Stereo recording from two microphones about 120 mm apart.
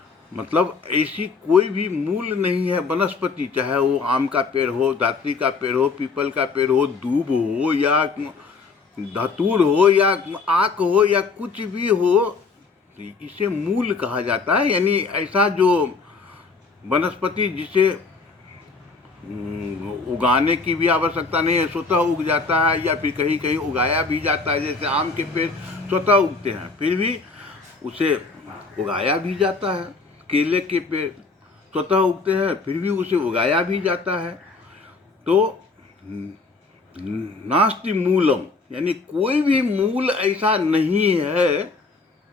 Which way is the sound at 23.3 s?
55° right (ahead or behind).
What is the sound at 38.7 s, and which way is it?
A man's voice, 55° right (ahead or behind).